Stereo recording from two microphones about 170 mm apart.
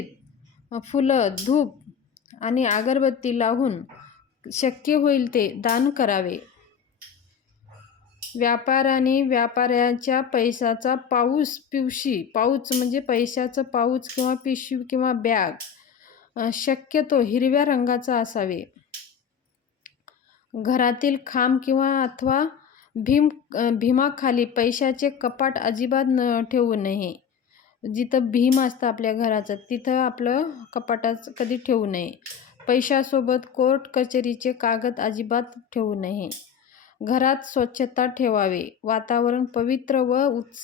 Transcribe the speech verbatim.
फुलं, धूप आणि अगरबत्ती लावून शक्य होईल ते दान करावे. व्यापाऱ्याने व्यापाऱ्याच्या पैशाचा पाऊच पिवशी पाऊच म्हणजे पैशाचं पाऊच किंवा पिशवी किंवा बॅग शक्यतो हिरव्या रंगाचा असावे. घरातील खांब किंवा अथवा भीम भीमाखाली पैशाचे कपाट अजिबात न ठेवू नये. जिथं भीम असतं आपल्या घराचं तिथं आपलं कपाटाचं कधी ठेवू नये. पैशासोबत कोर्ट कचेरीचे कागद अजिबात ठेवू नये. घरात स्वच्छता ठेवावे. वातावरण पवित्र व उत्साह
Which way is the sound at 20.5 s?
50° left (ahead or behind).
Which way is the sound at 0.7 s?
40° left (ahead or behind).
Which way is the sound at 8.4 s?
55° left (ahead or behind).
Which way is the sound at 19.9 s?
50° left (ahead or behind).